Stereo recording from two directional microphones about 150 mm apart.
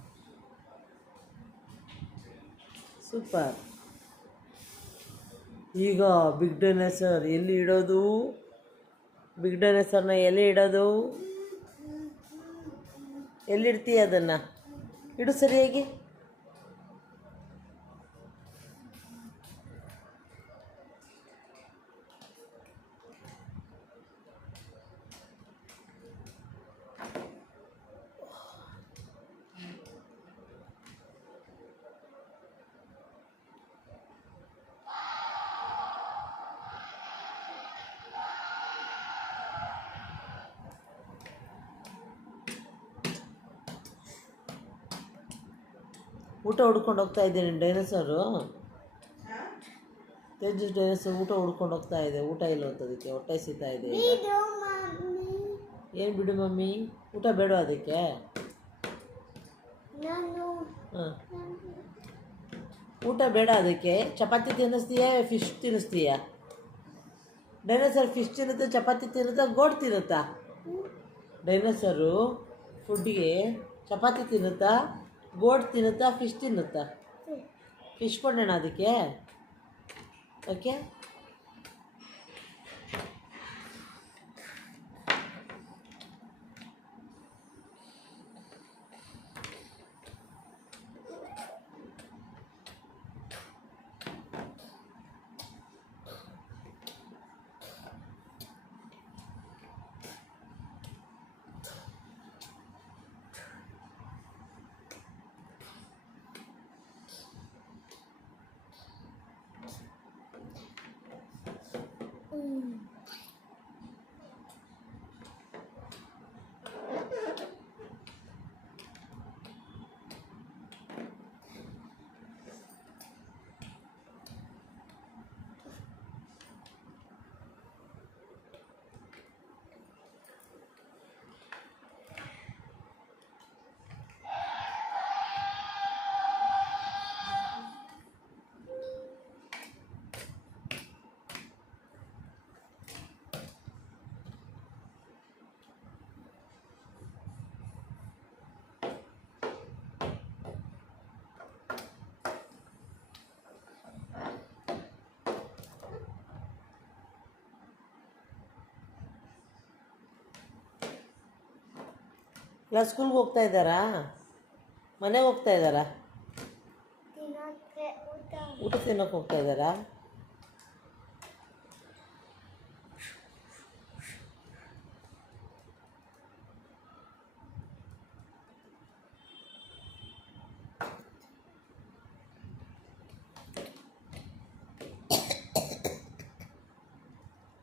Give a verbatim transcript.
Super. ಈಗ big dinosaur ಎಲ್ಲಿ ಇಡೋದು? ಬಿಗ್ ಡೈನೋಸರ್ನ ಎಲ್ಲಿ ಇಡೋದು? ಎಲ್ಲಿಡ್ತೀಯ ಅದನ್ನು? ಇಡು ಸರಿಯಾಗಿ. ಊಟ ಹುಡ್ಕೊಂಡು ಹೋಗ್ತಾ ಇದ್ದೀನಿ ಡೈನೋಸರು. ತೇಜು ಡೈನೋಸರ್ ಊಟ ಹುಡ್ಕೊಂಡು ಹೋಗ್ತಾ ಇದೆ. ಊಟ ಇಲ್ಲ ಅದಕ್ಕೆ, ಹೊಟ್ಟೆ ಸಿಗ್ತಾ ಇದೆ. ಏನು ಬಿಡು ಮಮ್ಮಿ, ಊಟ ಬೇಡ ಅದಕ್ಕೆ? ಹಾಂ, ಊಟ ಬೇಡ ಅದಕ್ಕೆ. ಚಪಾತಿ ತಿನ್ನಿಸ್ತೀಯ, ಫಿಶ್ ತಿನ್ನಿಸ್ತೀಯ? ಡೈನೋಸರ್ ಫಿಶ್ ತಿನ್ನುತ್ತಾ, ಚಪಾತಿ ತಿನ್ನುತ್ತಾ, ಗೋಡ್ ತಿನ್ನುತ್ತಾ? ಡೈನೋಸರು ಫುಡ್ಗೆ ಚಪಾತಿ ತಿನ್ನುತ್ತಾ, ಗೋಡ್ ತಿನ್ನುತ್ತಾ, ಫಿಶ್ ತಿನ್ನುತ್ತಾ? ಫಿಶ್ ಕೊಡೋಣ ಅದಕ್ಕೆ. ಓಕೆ, ಇಲ್ಲ ಸ್ಕೂಲ್ಗೆ ಹೋಗ್ತಾ ಇದ್ದಾರಾ? ಮನೆಗೆ ಹೋಗ್ತಾ ಇದ್ದಾರಾ? ಊಟ ತಿನ್ನೋಕೆ ಹೋಗ್ತಾ ಇದ್ದಾರಾ?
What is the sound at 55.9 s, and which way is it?
A woman's voice, 25° left (ahead or behind).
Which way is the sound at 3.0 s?
15° left (ahead or behind).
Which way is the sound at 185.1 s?
25° left (ahead or behind).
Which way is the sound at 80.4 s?
25° left (ahead or behind).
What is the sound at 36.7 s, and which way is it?
Crowd, 25° right (ahead or behind).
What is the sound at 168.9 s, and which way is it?
Speech, 25° left (ahead or behind).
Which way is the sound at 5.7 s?
15° left (ahead or behind).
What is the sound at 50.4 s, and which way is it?
A woman's voice, 20° left (ahead or behind).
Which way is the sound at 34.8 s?
25° right (ahead or behind).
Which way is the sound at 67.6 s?
25° left (ahead or behind).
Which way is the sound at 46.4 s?
20° left (ahead or behind).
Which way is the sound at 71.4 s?
30° left (ahead or behind).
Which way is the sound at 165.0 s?
25° left (ahead or behind).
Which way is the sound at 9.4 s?
15° left (ahead or behind).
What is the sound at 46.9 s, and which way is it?
A woman's voice, 20° left (ahead or behind).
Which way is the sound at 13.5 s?
15° left (ahead or behind).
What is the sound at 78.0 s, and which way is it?
Speech, 30° left (ahead or behind).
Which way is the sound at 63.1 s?
25° left (ahead or behind).